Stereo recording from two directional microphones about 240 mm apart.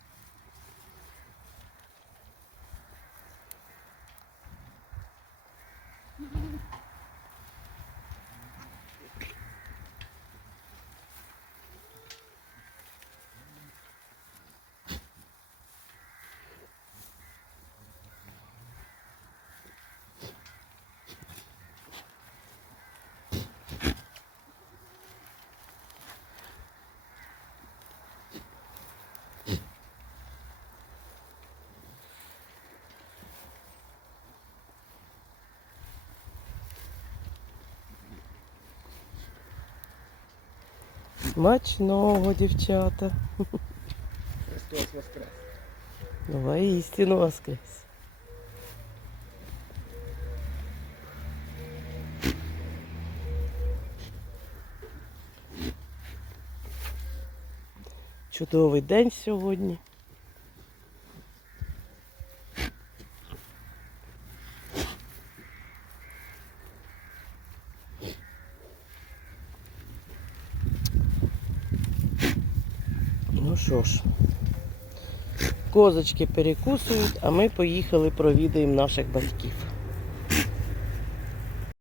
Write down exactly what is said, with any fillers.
Смачного, дівчата. Христос воскрес. Ну, воістину воскрес. Чудовий день сьогодні. Ну що ж, козочки перекусують, а ми поїхали провідаємо наших батьків.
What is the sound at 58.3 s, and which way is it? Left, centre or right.
Speech, centre.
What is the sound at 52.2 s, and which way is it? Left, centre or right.
Vehicle, centre.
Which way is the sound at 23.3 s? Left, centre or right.
Centre.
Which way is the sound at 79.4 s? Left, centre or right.
Centre.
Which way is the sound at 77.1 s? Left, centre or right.
Centre.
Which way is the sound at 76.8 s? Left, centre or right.
Centre.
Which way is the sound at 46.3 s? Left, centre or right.
Centre.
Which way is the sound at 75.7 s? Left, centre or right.
Centre.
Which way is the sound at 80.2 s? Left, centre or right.
Centre.